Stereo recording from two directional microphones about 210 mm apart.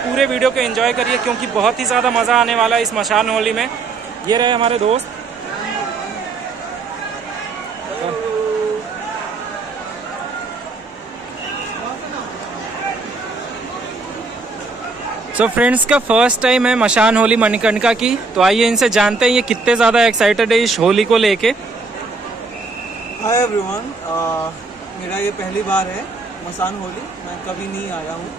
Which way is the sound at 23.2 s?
15° left (ahead or behind).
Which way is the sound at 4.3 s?
20° right (ahead or behind).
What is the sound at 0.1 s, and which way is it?
Speech, centre (ahead or behind).